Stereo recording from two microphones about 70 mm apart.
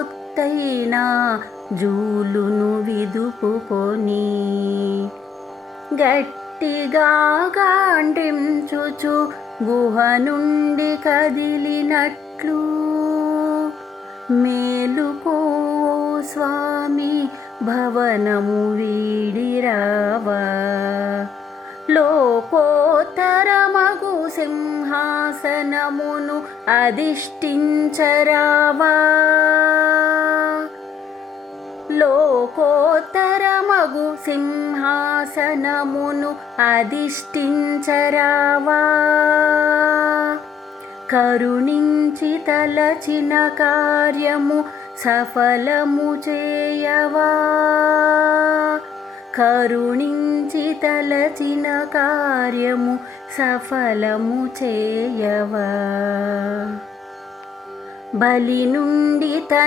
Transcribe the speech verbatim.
భక్తైనా జూలును విదుపుకొని గట్టిగా గాండ్రించుచు గుహ నుండి కదిలినట్లు మేలుకో స్వామి భవనము వీడిరావా లోకోత్తరమగు సింహాసనమును అధిష్ఠించరావా లోకోత్తరమగు సింహాసనమును అధిష్ఠించరావా కరుణించి తలచిన కార్యము సఫలము చేయవా కరుణించి తలచిన కార్యము సఫలము చేయవా బలి నుండి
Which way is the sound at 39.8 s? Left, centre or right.
Right.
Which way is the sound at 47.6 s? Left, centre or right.
Right.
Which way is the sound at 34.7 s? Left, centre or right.
Right.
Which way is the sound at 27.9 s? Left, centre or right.
Right.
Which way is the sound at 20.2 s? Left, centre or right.
Right.